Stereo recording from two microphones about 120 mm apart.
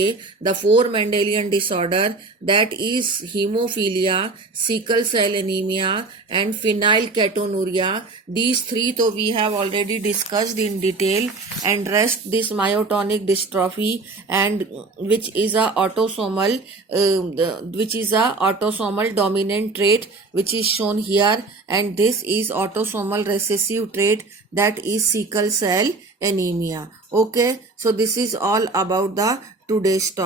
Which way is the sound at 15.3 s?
15° right (ahead or behind).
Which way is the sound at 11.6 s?
25° right (ahead or behind).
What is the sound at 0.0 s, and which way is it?
Speech, 45° right (ahead or behind).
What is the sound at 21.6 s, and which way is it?
A woman's voice, 25° right (ahead or behind).